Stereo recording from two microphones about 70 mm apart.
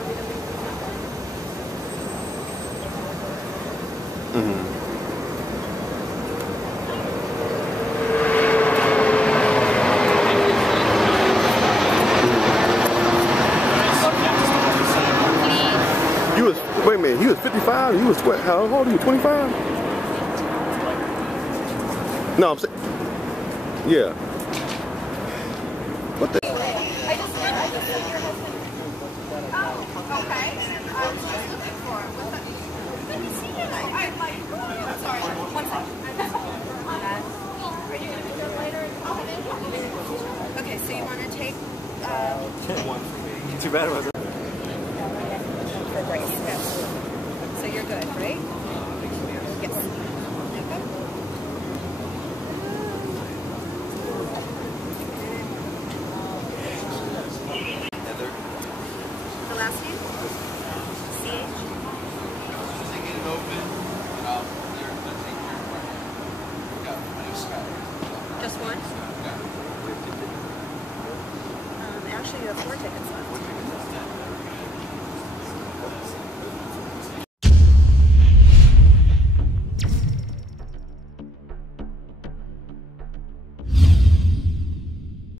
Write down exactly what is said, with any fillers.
Mm-hmm. You was, wait a minute, he was fifty-five? You was what? How old are you? twenty-five? No, I'm saying, yeah. What the? I just, I just said your husband. Oh, okay. I was just looking for him. What's that? Let me see it. I'm like, I'm sorry. One second. Are you going to pick up later? Okay, so you want to take um, one for me. Too bad it wasn't. For Grace, yes. So you're good, right? Yes. Okay. Heather. The last name? C H? Just get it open, and I'll take care of it. Yeah, my name's Scott. Just one? Yeah. Um, actually, you have four tickets left.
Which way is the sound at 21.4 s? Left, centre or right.
Centre.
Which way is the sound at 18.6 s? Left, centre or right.
Left.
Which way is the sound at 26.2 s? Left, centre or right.
Centre.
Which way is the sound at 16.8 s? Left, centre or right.
Left.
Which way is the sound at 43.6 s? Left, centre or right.
Left.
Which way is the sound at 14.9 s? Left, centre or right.
Right.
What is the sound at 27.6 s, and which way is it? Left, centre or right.
Speech, left.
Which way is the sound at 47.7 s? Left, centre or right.
Centre.